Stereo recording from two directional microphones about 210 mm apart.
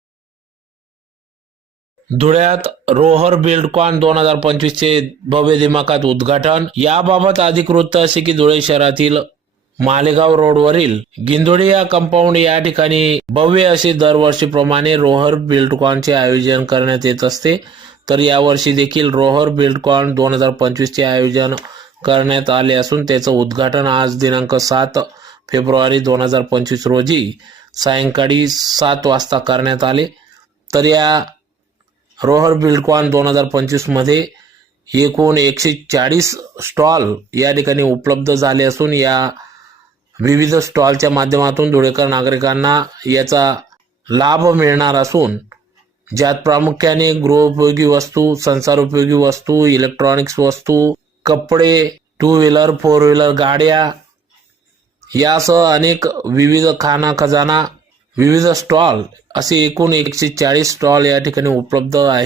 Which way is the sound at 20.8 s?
15° right (ahead or behind).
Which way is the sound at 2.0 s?
25° right (ahead or behind).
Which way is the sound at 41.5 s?
10° right (ahead or behind).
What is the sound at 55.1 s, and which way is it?
Speech, 15° right (ahead or behind).